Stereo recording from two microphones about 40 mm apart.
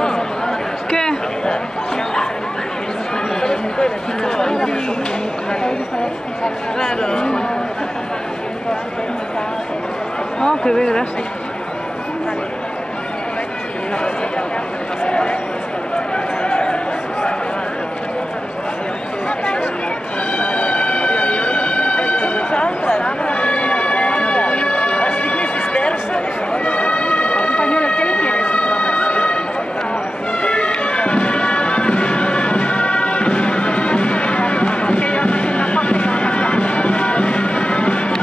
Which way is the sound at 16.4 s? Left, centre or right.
Left.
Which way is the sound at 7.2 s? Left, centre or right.
Centre.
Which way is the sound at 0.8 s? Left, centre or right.
Centre.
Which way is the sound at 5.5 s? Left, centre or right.
Centre.